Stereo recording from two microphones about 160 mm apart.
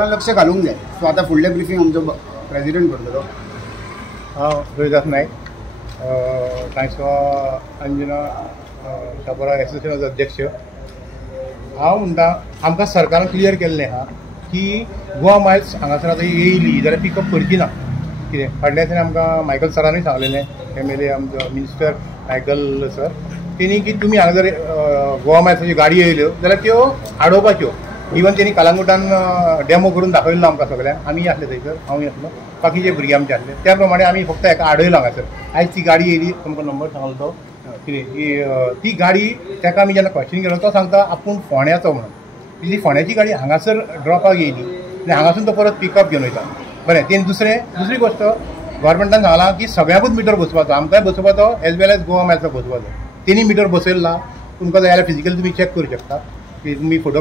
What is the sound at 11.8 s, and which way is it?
Speech, 25° right (ahead or behind).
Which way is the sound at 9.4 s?
25° right (ahead or behind).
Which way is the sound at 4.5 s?
15° right (ahead or behind).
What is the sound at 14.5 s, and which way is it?
Speech, 25° right (ahead or behind).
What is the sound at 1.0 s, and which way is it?
Speech, 25° right (ahead or behind).